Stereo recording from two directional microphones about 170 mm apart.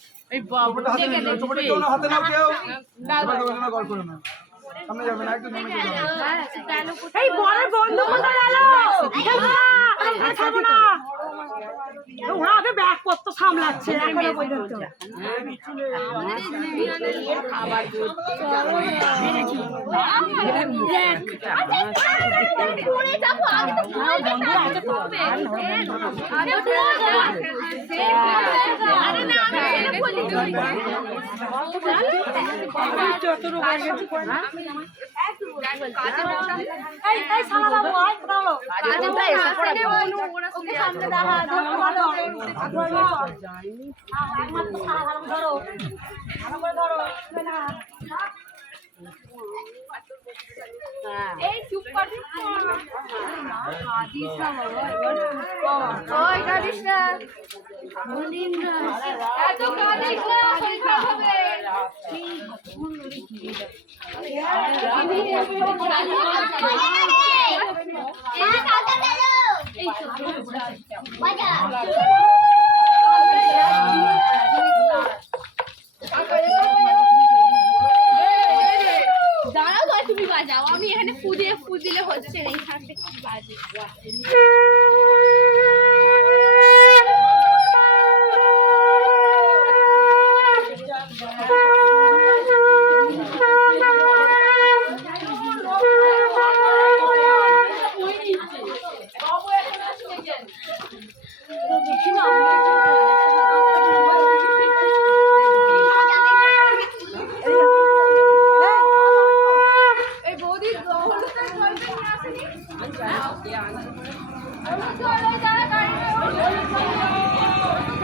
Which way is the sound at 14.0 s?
Centre (ahead or behind).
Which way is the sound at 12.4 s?
15° left (ahead or behind).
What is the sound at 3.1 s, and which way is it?
Speech, 15° right (ahead or behind).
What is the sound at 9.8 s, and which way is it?
Chatter, centre (ahead or behind).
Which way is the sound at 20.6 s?
35° right (ahead or behind).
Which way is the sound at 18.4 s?
35° right (ahead or behind).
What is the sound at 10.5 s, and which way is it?
A woman's voice, 5° left (ahead or behind).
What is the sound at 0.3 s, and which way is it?
Speech, 15° right (ahead or behind).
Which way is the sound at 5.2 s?
5° left (ahead or behind).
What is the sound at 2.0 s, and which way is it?
Speech, 5° left (ahead or behind).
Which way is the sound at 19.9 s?
20° right (ahead or behind).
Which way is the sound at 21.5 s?
20° left (ahead or behind).